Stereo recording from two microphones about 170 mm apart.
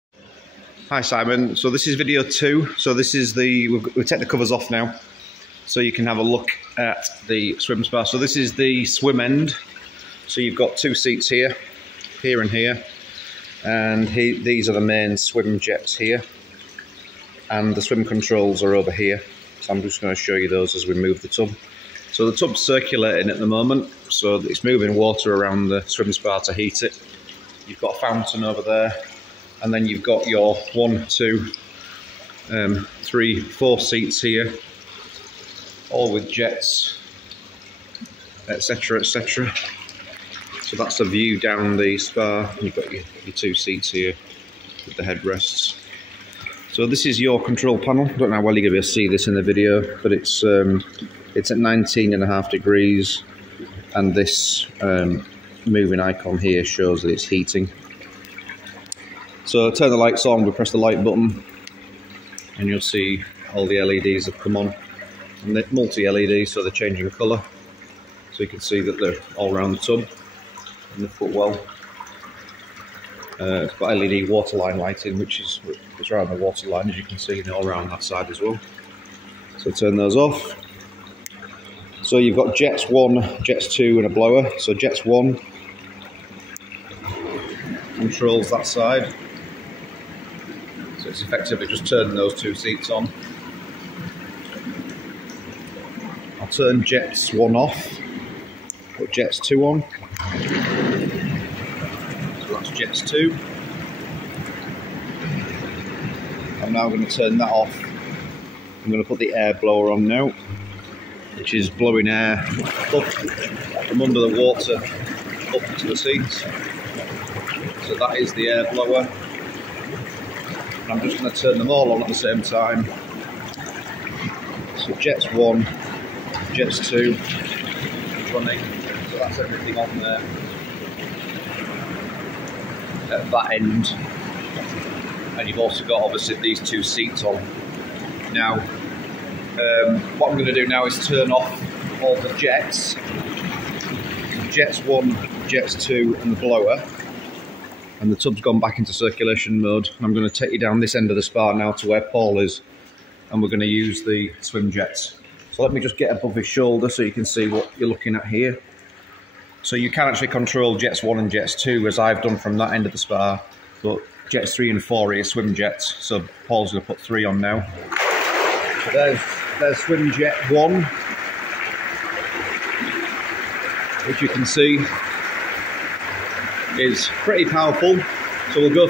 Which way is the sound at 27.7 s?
Centre (ahead or behind).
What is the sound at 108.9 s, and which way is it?
Speech, 5° left (ahead or behind).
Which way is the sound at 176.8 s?
Centre (ahead or behind).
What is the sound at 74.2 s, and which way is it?
Speech, 15° right (ahead or behind).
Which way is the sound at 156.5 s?
20° left (ahead or behind).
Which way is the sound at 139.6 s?
15° right (ahead or behind).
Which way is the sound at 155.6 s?
Centre (ahead or behind).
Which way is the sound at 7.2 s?
5° right (ahead or behind).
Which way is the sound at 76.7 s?
5° left (ahead or behind).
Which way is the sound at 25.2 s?
15° left (ahead or behind).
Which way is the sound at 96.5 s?
15° right (ahead or behind).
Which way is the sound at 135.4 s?
Centre (ahead or behind).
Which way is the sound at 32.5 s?
5° right (ahead or behind).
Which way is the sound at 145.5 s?
5° right (ahead or behind).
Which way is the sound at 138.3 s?
Centre (ahead or behind).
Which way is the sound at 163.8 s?
20° right (ahead or behind).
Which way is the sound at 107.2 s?
50° left (ahead or behind).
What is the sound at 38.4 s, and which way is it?
Speech, 5° right (ahead or behind).